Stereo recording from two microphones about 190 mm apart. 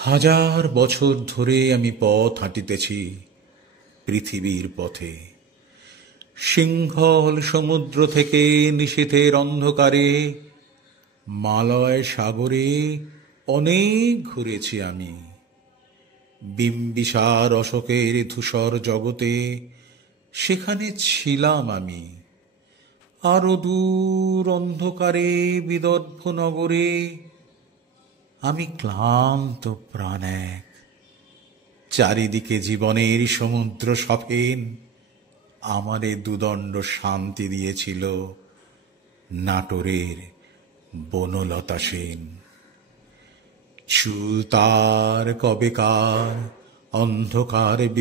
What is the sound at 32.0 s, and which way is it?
Speech, 65° right (ahead or behind).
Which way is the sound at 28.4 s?
65° right (ahead or behind).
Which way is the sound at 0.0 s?
60° right (ahead or behind).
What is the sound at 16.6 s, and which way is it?
Mantra, 65° right (ahead or behind).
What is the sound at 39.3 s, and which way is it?
Speech, 60° right (ahead or behind).